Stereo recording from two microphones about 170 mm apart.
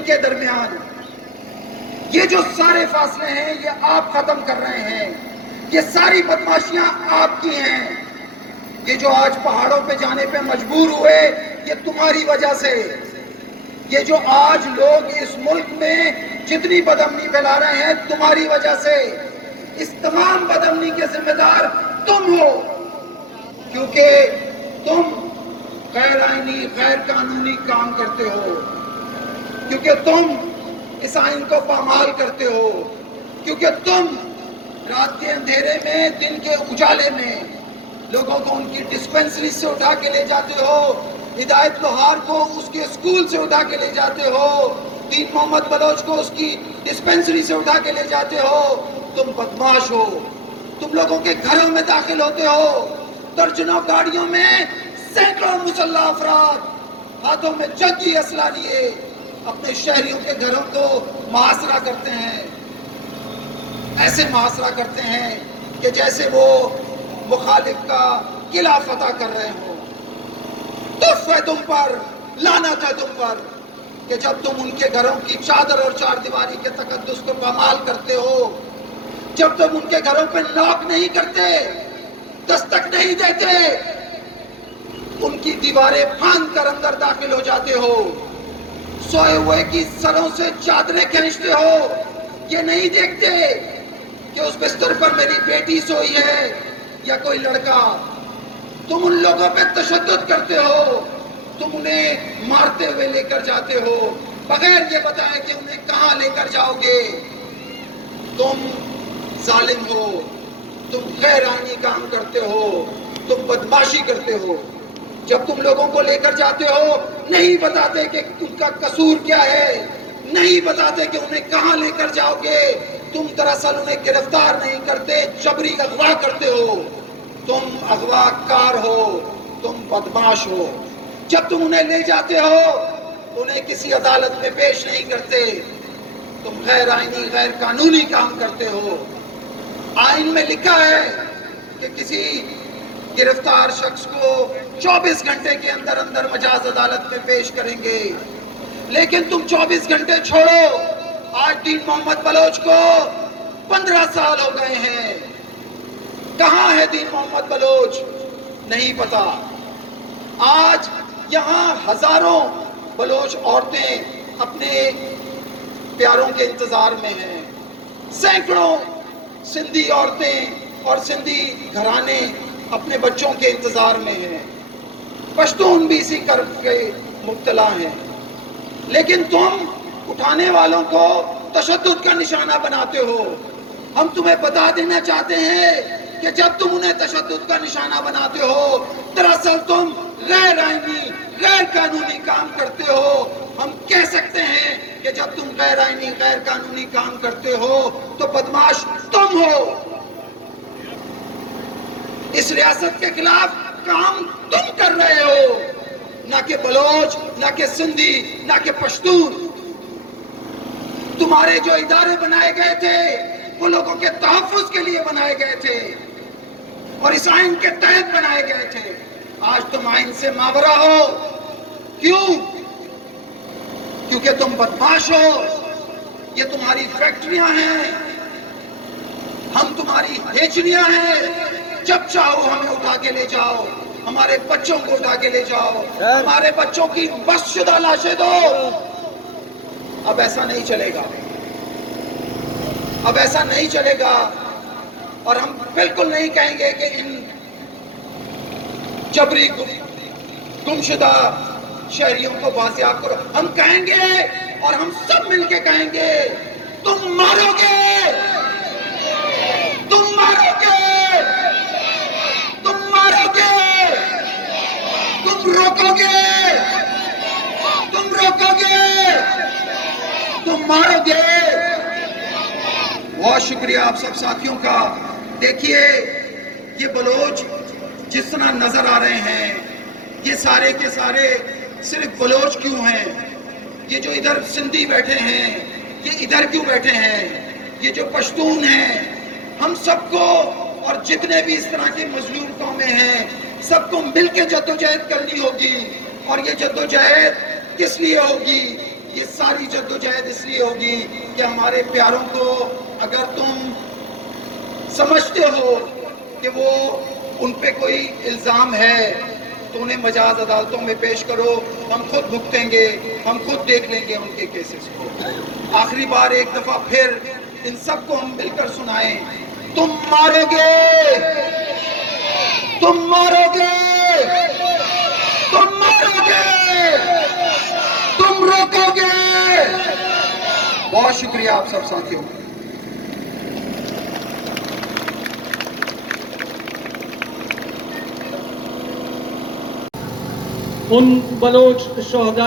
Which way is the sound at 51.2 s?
40° right (ahead or behind).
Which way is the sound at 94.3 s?
35° right (ahead or behind).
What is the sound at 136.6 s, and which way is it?
A man's voice, 40° right (ahead or behind).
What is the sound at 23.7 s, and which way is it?
A man's voice, 45° right (ahead or behind).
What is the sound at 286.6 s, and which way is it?
A man's voice, 45° right (ahead or behind).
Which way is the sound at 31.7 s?
60° right (ahead or behind).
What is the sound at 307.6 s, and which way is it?
A man's voice, 40° right (ahead or behind).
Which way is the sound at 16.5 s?
75° right (ahead or behind).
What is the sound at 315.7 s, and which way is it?
A man's voice, 45° right (ahead or behind).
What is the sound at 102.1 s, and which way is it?
Music, 35° right (ahead or behind).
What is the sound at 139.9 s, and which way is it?
A man's voice, 40° right (ahead or behind).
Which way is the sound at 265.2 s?
75° right (ahead or behind).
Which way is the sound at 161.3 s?
40° right (ahead or behind).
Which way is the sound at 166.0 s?
40° right (ahead or behind).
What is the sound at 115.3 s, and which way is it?
A man's voice, 35° right (ahead or behind).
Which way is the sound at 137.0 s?
40° right (ahead or behind).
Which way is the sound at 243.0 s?
40° right (ahead or behind).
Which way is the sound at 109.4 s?
40° right (ahead or behind).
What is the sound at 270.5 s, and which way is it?
A man's voice, 75° right (ahead or behind).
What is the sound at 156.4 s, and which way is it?
A man's voice, 40° right (ahead or behind).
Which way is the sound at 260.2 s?
40° right (ahead or behind).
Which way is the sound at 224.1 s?
40° right (ahead or behind).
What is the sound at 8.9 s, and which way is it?
Speech, 75° right (ahead or behind).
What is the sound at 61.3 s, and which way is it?
A man's voice, 35° right (ahead or behind).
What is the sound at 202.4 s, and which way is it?
A man's voice, 35° right (ahead or behind).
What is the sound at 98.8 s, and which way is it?
Music, 35° right (ahead or behind).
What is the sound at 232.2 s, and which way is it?
A man's voice, 40° right (ahead or behind).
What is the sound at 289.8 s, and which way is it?
A man's voice, 45° right (ahead or behind).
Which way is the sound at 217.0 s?
40° right (ahead or behind).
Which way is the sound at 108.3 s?
35° right (ahead or behind).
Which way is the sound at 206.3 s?
35° right (ahead or behind).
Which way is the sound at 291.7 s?
45° right (ahead or behind).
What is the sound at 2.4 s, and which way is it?
Speech, 70° right (ahead or behind).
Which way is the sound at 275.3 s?
60° right (ahead or behind).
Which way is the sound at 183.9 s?
40° right (ahead or behind).